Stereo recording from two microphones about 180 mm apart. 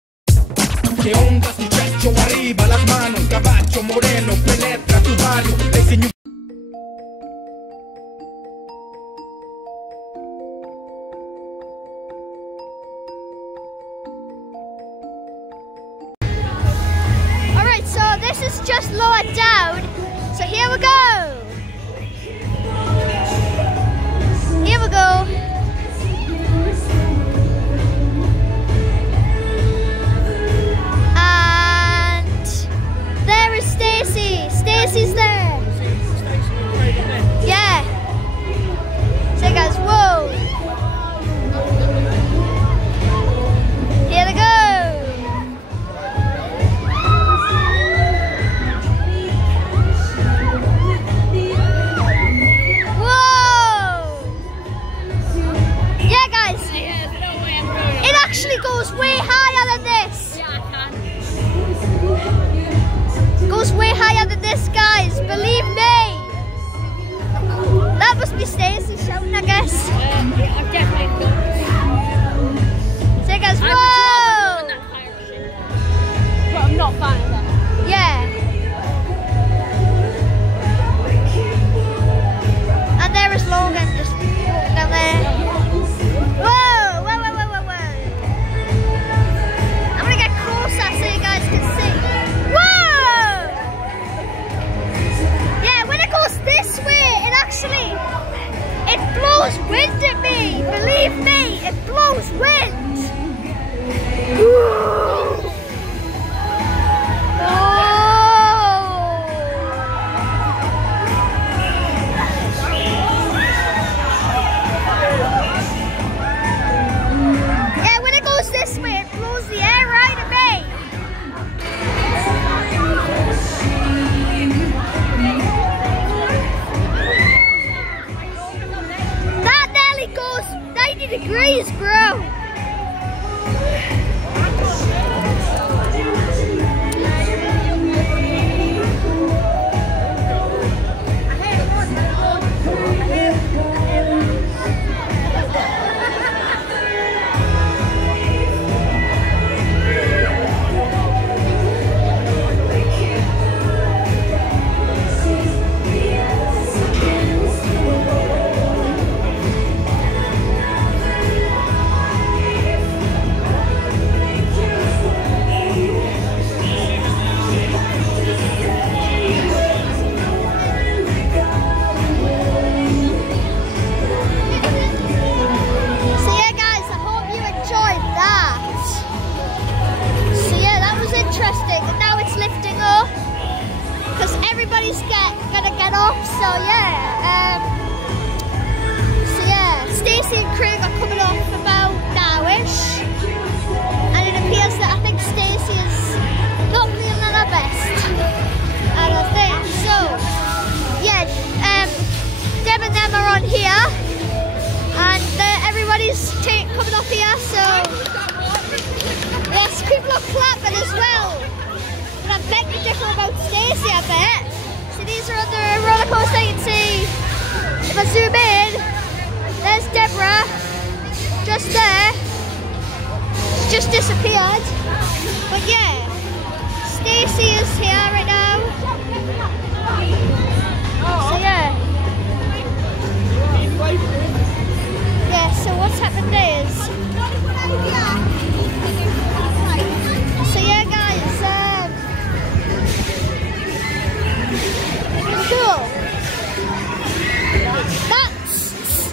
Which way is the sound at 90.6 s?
5° right (ahead or behind).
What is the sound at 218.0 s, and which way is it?
A child's voice, 15° right (ahead or behind).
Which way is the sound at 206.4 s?
40° right (ahead or behind).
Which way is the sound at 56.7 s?
50° left (ahead or behind).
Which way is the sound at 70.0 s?
45° left (ahead or behind).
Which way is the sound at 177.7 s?
20° right (ahead or behind).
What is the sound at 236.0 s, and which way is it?
Speech, 30° right (ahead or behind).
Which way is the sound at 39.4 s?
5° right (ahead or behind).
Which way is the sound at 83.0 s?
5° left (ahead or behind).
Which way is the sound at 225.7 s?
35° right (ahead or behind).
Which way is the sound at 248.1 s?
25° right (ahead or behind).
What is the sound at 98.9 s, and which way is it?
Music, 5° right (ahead or behind).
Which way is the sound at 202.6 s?
Centre (ahead or behind).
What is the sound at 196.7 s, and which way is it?
Music, 25° right (ahead or behind).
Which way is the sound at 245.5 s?
20° right (ahead or behind).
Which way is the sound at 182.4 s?
Centre (ahead or behind).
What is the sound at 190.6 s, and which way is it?
Music, 40° right (ahead or behind).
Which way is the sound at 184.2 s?
35° right (ahead or behind).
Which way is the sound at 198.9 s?
35° right (ahead or behind).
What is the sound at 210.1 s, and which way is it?
Vehicle, 50° right (ahead or behind).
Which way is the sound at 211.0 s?
40° right (ahead or behind).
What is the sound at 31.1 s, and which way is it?
Music, centre (ahead or behind).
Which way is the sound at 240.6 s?
40° right (ahead or behind).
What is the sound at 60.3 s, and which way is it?
Music, 75° left (ahead or behind).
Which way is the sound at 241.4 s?
20° right (ahead or behind).